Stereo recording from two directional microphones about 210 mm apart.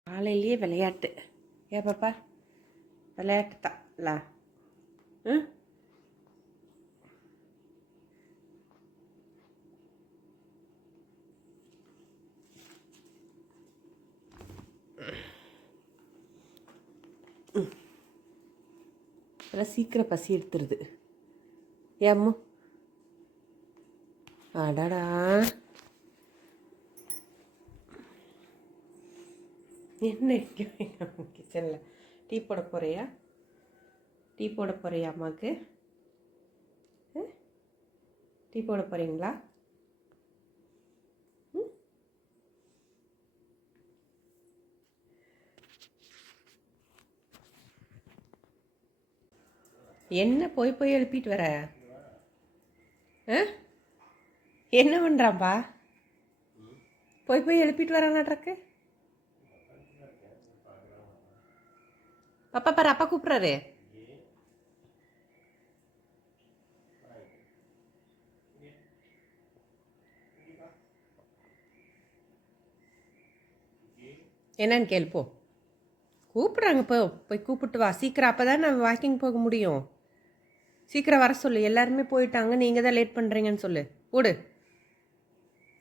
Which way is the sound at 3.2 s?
15° right (ahead or behind).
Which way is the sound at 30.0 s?
Centre (ahead or behind).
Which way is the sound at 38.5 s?
5° right (ahead or behind).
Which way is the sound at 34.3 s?
Centre (ahead or behind).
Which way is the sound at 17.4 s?
10° right (ahead or behind).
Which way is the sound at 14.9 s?
5° right (ahead or behind).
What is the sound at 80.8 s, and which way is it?
A woman's voice, centre (ahead or behind).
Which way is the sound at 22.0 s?
25° right (ahead or behind).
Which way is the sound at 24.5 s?
20° right (ahead or behind).